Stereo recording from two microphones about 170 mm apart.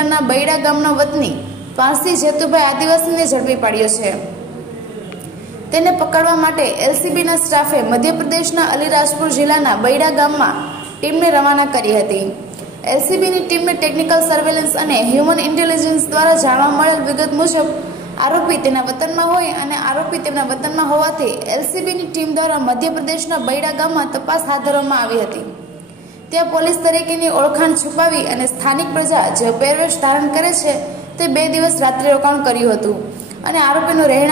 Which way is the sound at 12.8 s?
15° right (ahead or behind).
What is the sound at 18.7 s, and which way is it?
A woman's voice, 15° right (ahead or behind).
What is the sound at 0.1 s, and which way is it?
A woman's voice, 15° right (ahead or behind).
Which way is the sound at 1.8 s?
15° right (ahead or behind).